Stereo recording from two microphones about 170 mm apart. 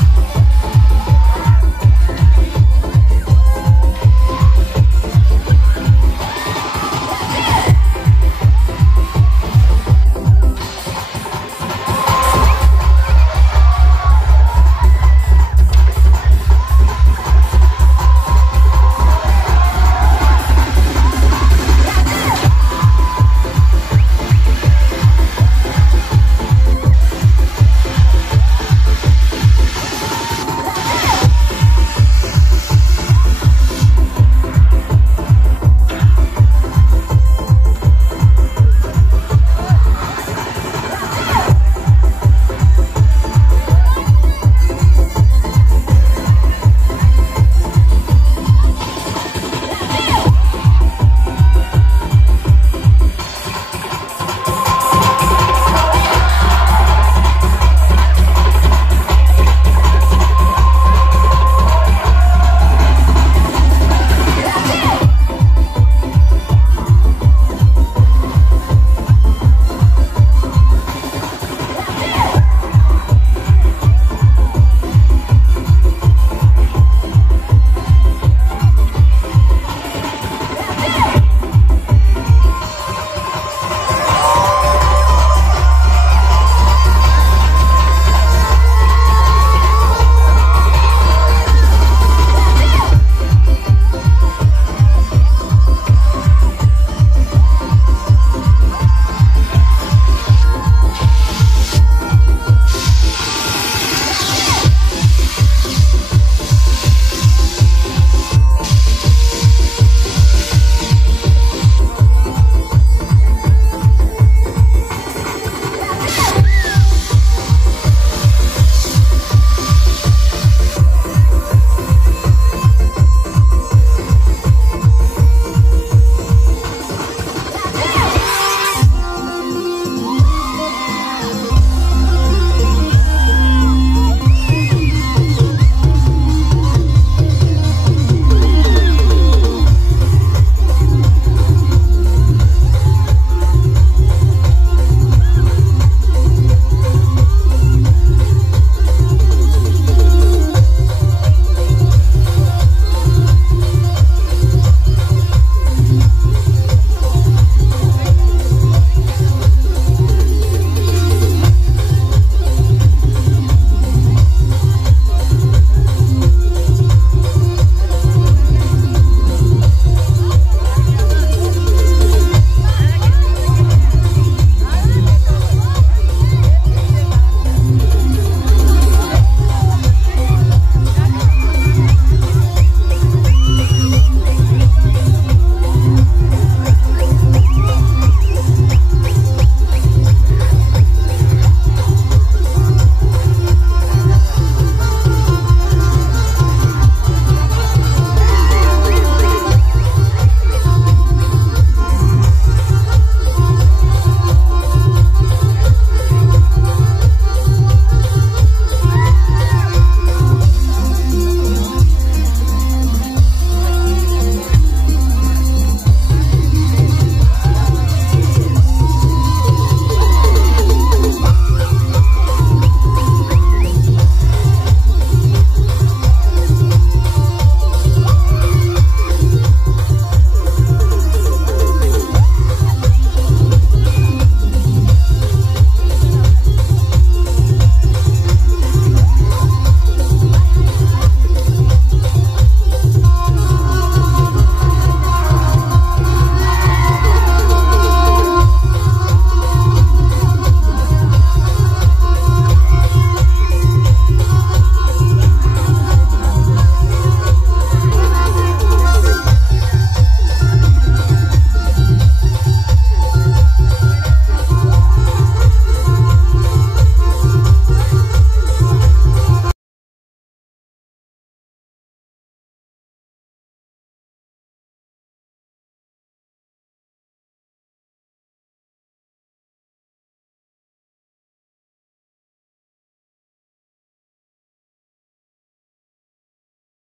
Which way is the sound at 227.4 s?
25° right (ahead or behind).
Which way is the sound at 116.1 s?
Centre (ahead or behind).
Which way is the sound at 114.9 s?
20° right (ahead or behind).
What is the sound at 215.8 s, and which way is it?
Music, 25° right (ahead or behind).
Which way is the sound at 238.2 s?
20° right (ahead or behind).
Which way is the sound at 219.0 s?
25° right (ahead or behind).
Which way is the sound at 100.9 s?
Centre (ahead or behind).